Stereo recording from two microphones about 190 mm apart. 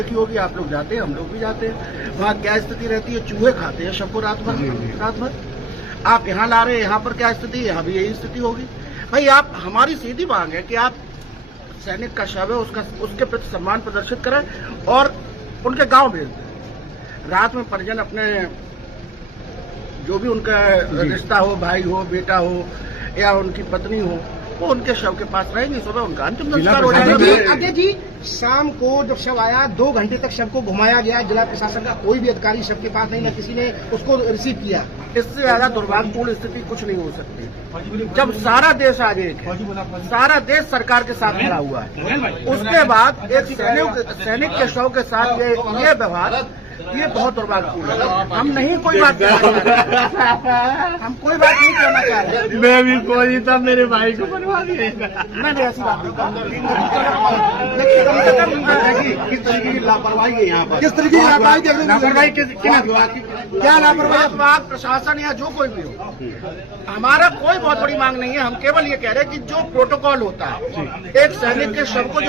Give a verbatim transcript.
होगी, आप लोग जाते हैं, हम लोग भी जाते हैं। वहाँ क्या स्थिति रहती है, चूहे खाते हैं सबको रात भर रात भर। आप यहाँ ला रहे हैं, यहाँ पर क्या स्थिति है, यहाँ भी यही स्थिति होगी। भाई आप, हमारी सीधी मांग है कि आप सैनिक का शव है उसका उसके प्रति सम्मान प्रदर्शित करें और उनके गांव भेज दें। रात में परिजन अपने जो भी उनका रिश्ता हो, भाई हो, बेटा हो या उनकी पत्नी हो, वो उनके शव के पास रहेंगे। सुबह उनका अंतिम संस्कार हो जाएगा। अजय जी, शाम को जब शव आया दो घंटे तक शव को घुमाया गया, जिला प्रशासन का कोई भी अधिकारी शव के पास नहीं, न किसी ने उसको रिसीव किया। इससे ज्यादा दुर्भाग्यपूर्ण स्थिति कुछ नहीं हो सकती। जब सारा देश आज एक है, सारा देश सरकार के साथ खड़ा हुआ है, उसके बाद एक सैनिक सैनिक के शव के साथ ये ये व्यवहार, ये बहुत दुर्भाग्यपूर्ण है। हम नहीं कोई बात हम कोई बात नहीं करना चाह रहे। मैं भी कोई था, मेरे भाई को बनवा दिए। मैंने ऐसी बात नहीं किस तरीके की लापरवाही है यहाँ पर, किस तरीके की लापरवाही लापरवाही क्या लापरवाही, विभाग प्रशासन या जो कोई भी हो। हमारा कोई बहुत बड़ी मांग नहीं है, हम केवल ये कह रहे हैं कि जो प्रोटोकॉल होता है, एक सैनिक के शव को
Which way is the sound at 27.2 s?
55° left (ahead or behind).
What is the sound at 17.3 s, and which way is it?
Speech, 10° left (ahead or behind).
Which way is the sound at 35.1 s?
15° left (ahead or behind).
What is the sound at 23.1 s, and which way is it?
Speech, 10° left (ahead or behind).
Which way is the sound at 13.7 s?
10° left (ahead or behind).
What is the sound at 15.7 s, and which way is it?
Speech, 10° left (ahead or behind).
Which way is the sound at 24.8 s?
10° left (ahead or behind).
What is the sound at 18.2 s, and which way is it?
Speech, 10° left (ahead or behind).